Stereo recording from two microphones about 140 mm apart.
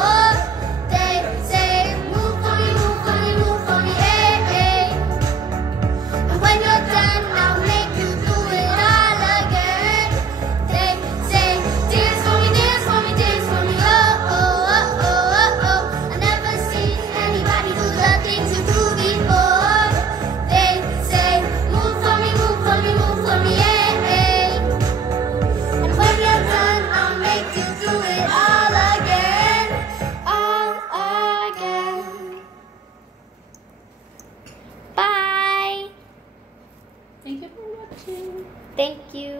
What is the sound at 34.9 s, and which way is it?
Child singing, 5° left (ahead or behind).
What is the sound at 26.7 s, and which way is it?
Music, 40° right (ahead or behind).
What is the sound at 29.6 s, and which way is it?
Music, 25° right (ahead or behind).